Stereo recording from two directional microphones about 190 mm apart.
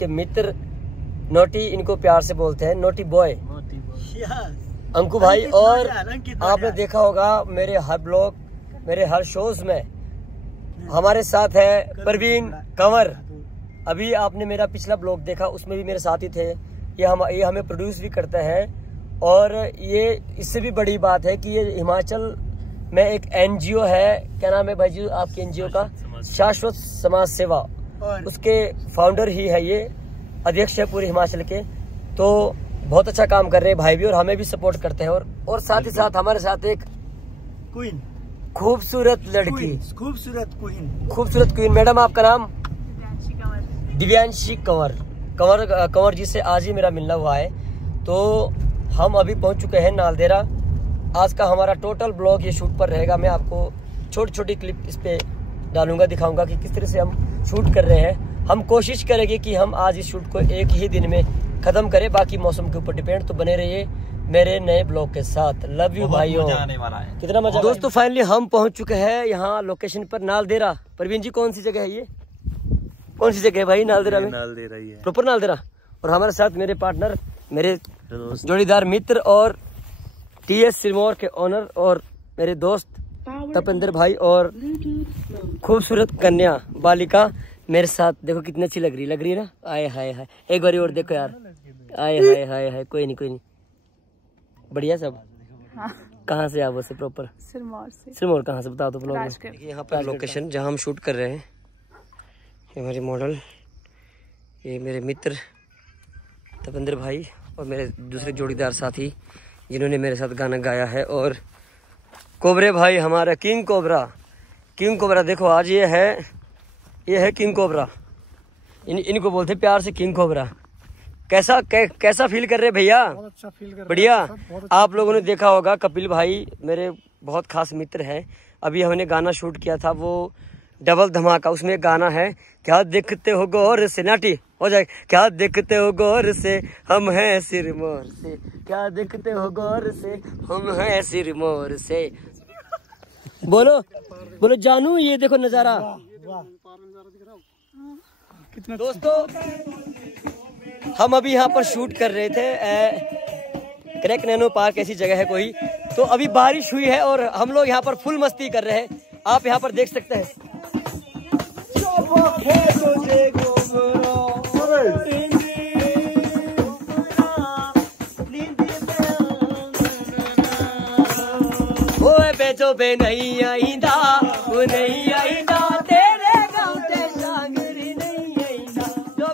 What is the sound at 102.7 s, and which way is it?
Speech, centre (ahead or behind).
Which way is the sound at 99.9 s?
20° left (ahead or behind).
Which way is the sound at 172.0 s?
15° left (ahead or behind).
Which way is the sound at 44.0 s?
20° right (ahead or behind).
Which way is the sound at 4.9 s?
25° right (ahead or behind).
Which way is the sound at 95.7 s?
10° right (ahead or behind).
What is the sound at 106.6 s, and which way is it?
Speech, centre (ahead or behind).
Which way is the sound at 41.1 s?
15° right (ahead or behind).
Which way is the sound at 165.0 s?
45° right (ahead or behind).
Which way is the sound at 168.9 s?
20° right (ahead or behind).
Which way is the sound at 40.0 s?
20° left (ahead or behind).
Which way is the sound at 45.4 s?
5° right (ahead or behind).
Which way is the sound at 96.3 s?
10° left (ahead or behind).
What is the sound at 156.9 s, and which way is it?
A man's voice, centre (ahead or behind).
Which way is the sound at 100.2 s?
5° right (ahead or behind).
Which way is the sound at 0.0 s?
10° right (ahead or behind).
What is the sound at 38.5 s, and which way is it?
Speech, 10° right (ahead or behind).